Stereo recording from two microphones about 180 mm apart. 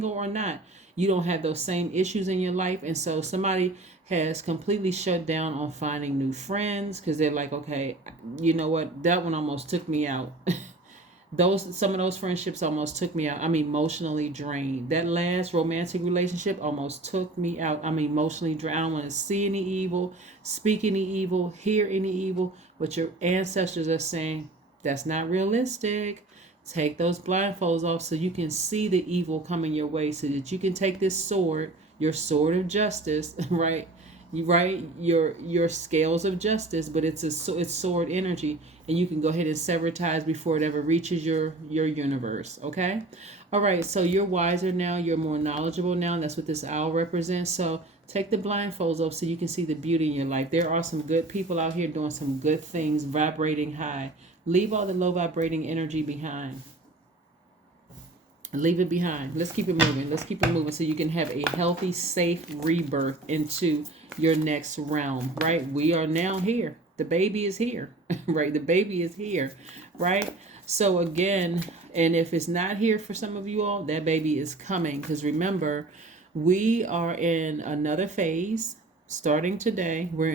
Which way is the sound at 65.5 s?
35° right (ahead or behind).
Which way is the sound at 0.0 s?
40° right (ahead or behind).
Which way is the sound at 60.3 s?
35° right (ahead or behind).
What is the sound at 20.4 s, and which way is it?
Speech, 40° right (ahead or behind).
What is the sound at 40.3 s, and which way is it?
Speech, 35° right (ahead or behind).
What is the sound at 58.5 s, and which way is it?
Speech, 45° right (ahead or behind).